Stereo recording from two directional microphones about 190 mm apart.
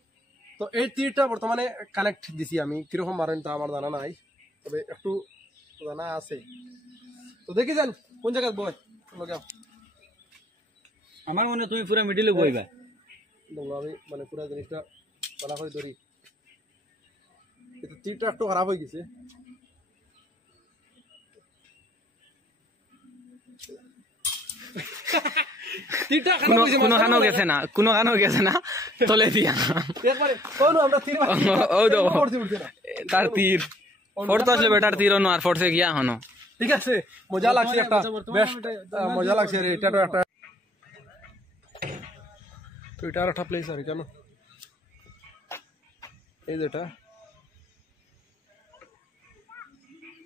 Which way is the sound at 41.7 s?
25° left (ahead or behind).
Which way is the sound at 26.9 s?
10° right (ahead or behind).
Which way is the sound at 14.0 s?
15° right (ahead or behind).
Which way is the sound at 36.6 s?
10° left (ahead or behind).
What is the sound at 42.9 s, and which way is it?
Speech, 10° left (ahead or behind).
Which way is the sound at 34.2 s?
10° right (ahead or behind).